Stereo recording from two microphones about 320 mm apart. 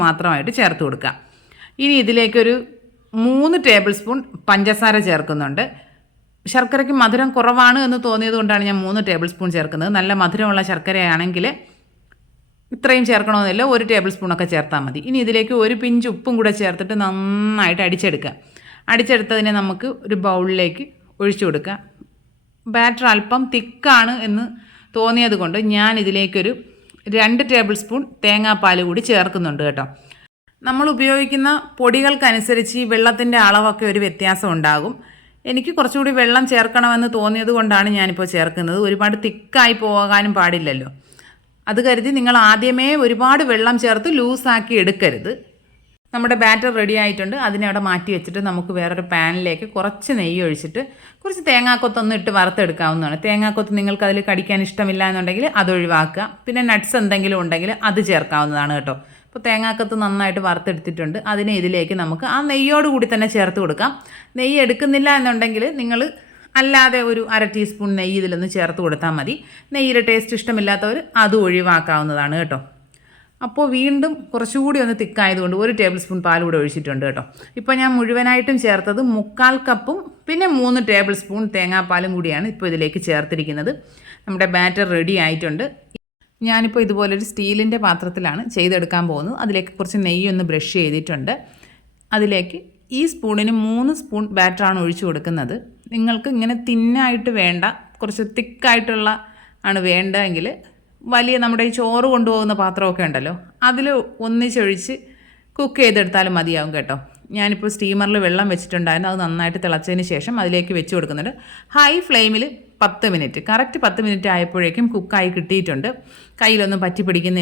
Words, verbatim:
മാത്രമായിട്ട് ചേർത്ത് കൊടുക്കാം. ഇനി ഇതിലേക്കൊരു മൂന്ന് ടേബിൾ സ്പൂൺ പഞ്ചസാര ചേർക്കുന്നുണ്ട്. ശർക്കരയ്ക്ക് മധുരം കുറവാണ് എന്ന് തോന്നിയത് കൊണ്ടാണ് ഞാൻ മൂന്ന് ടേബിൾ സ്പൂൺ ചേർക്കുന്നത്. നല്ല മധുരമുള്ള ശർക്കരയാണെങ്കിൽ ഇത്രയും ചേർക്കണമെന്നില്ല, ഒരു ടേബിൾ സ്പൂണൊക്കെ ചേർത്താൽ മതി. ഇനി ഇതിലേക്ക് ഒരു പിഞ്ച് ഉപ്പും കൂടെ ചേർത്തിട്ട് നന്നായിട്ട് അടിച്ചെടുക്കുക. അടിച്ചെടുത്തതിനെ നമുക്ക് ഒരു ബൗളിലേക്ക് ഒഴിച്ചു കൊടുക്കുക. ബാറ്റർ അല്പം തിക്കാണ് എന്ന് തോന്നിയത് കൊണ്ട് ഞാൻ ഇതിലേക്കൊരു രണ്ട് ടേബിൾ സ്പൂൺ തേങ്ങാപ്പാൽ കൂടി ചേർക്കുന്നുണ്ട് കേട്ടോ. നമ്മൾ ഉപയോഗിക്കുന്ന പൊടികൾക്കനുസരിച്ച് ഈ വെള്ളത്തിൻ്റെ അളവൊക്കെ ഒരു വ്യത്യാസം ഉണ്ടാകും. എനിക്ക് കുറച്ചുകൂടി വെള്ളം ചേർക്കണമെന്ന് തോന്നിയത് കൊണ്ടാണ് ഞാനിപ്പോൾ ചേർക്കുന്നത്. ഒരുപാട് തിക്കായി പോകാനും പാടില്ലല്ലോ. അത് കരുതി നിങ്ങൾ ആദ്യമേ ഒരുപാട് വെള്ളം ചേർത്ത് ലൂസാക്കി എടുക്കരുത്. നമ്മുടെ ബാറ്റർ റെഡി ആയിട്ടുണ്ട്. അതിനെ അവിടെ മാറ്റി വെച്ചിട്ട് നമുക്ക് വേറൊരു പാനിലേക്ക് കുറച്ച് നെയ്യ് ഒഴിച്ചിട്ട് കുറച്ച് തേങ്ങാക്കൊത്തൊന്നും ഇട്ട് വറുത്തെടുക്കാവുന്നതാണ്. തേങ്ങാക്കൊത്ത് നിങ്ങൾക്ക് അതിൽ കടിക്കാൻ ഇഷ്ടമില്ല എന്നുണ്ടെങ്കിൽ അത് ഒഴിവാക്കുക. പിന്നെ നട്ട്സ് എന്തെങ്കിലും ഉണ്ടെങ്കിൽ അത് ചേർക്കാവുന്നതാണ് കേട്ടോ. അപ്പോൾ തേങ്ങാക്കൊത്ത് നന്നായിട്ട് വറുത്തെടുത്തിട്ടുണ്ട്. അതിനെ ഇതിലേക്ക് നമുക്ക് ആ നെയ്യോട് കൂടി തന്നെ ചേർത്ത് കൊടുക്കാം. നെയ്യ് എടുക്കുന്നില്ല എന്നുണ്ടെങ്കിൽ നിങ്ങൾ അല്ലാതെ ഒരു അര ടീസ്പൂൺ നെയ്യ് ഇതിലൊന്ന് ചേർത്ത് കൊടുത്താൽ മതി. നെയ്യുടെ ടേസ്റ്റ് ഇഷ്ടമില്ലാത്തവർ അത് ഒഴിവാക്കാവുന്നതാണ് കേട്ടോ. അപ്പോൾ വീണ്ടും കുറച്ചുകൂടി ഒന്ന് തിക്കായതുകൊണ്ട് ഒരു ടേബിൾ സ്പൂൺ പാൽ കൂടെ ഒഴിച്ചിട്ടുണ്ട് കേട്ടോ. ഇപ്പോൾ ഞാൻ മുഴുവനായിട്ടും ചേർത്തത് മുക്കാൽ കപ്പും പിന്നെ മൂന്ന് ടേബിൾ സ്പൂൺ തേങ്ങാപ്പാലും കൂടിയാണ് ഇപ്പോൾ ഇതിലേക്ക് ചേർത്തിരിക്കുന്നത്. നമ്മുടെ ബാറ്റർ റെഡി ആയിട്ടുണ്ട്. ഞാനിപ്പോൾ ഇതുപോലൊരു സ്റ്റീലിൻ്റെ പാത്രത്തിലാണ് ചെയ്തെടുക്കാൻ പോകുന്നത്. അതിലേക്ക് കുറച്ച് നെയ്യൊന്ന് ബ്രഷ് ചെയ്തിട്ടുണ്ട്. അതിലേക്ക് ഈ സ്പൂണിന് മൂന്ന് സ്പൂൺ ബാറ്ററാണ് ഒഴിച്ചു കൊടുക്കുന്നത്. നിങ്ങൾക്ക് ഇങ്ങനെ തിന്നായിട്ട് വേണ്ട, കുറച്ച് തിക്കായിട്ടുള്ള ആണ് വേണ്ടതെങ്കിൽ വലിയ നമ്മുടെ ഈ ചോറ് കൊണ്ടുപോകുന്ന പാത്രമൊക്കെ ഉണ്ടല്ലോ, അതിൽ ഒന്നിച്ചൊഴിച്ച് കുക്ക് ചെയ്തെടുത്താലും മതിയാവും കേട്ടോ. ഞാനിപ്പോൾ സ്റ്റീമറിൽ വെള്ളം വെച്ചിട്ടുണ്ടായിരുന്നു. അത് നന്നായിട്ട് തിളച്ചതിന് ശേഷം അതിലേക്ക് വെച്ച് കൊടുക്കുന്നുണ്ട്. ഹൈ ഫ്ലെയിമിൽ പത്ത് മിനിറ്റ് കറക്റ്റ് പത്ത് മിനിറ്റ് ആയപ്പോഴേക്കും കുക്കായി കിട്ടിയിട്ടുണ്ട്. കയ്യിലൊന്നും പറ്റി പിടിക്കുന്നില്ല.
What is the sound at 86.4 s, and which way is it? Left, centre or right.
A woman's voice, centre.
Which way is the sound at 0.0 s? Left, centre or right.
Centre.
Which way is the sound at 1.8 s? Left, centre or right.
Centre.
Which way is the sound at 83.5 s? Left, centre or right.
Centre.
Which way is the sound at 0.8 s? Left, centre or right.
Centre.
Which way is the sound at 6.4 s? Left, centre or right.
Centre.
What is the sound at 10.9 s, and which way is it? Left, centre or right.
A woman's voice, centre.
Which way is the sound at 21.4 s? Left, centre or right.
Centre.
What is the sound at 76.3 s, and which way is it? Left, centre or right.
Speech, centre.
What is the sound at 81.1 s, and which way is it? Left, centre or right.
Speech, centre.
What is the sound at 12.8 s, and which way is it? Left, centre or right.
A woman's voice, centre.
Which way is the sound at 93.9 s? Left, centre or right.
Centre.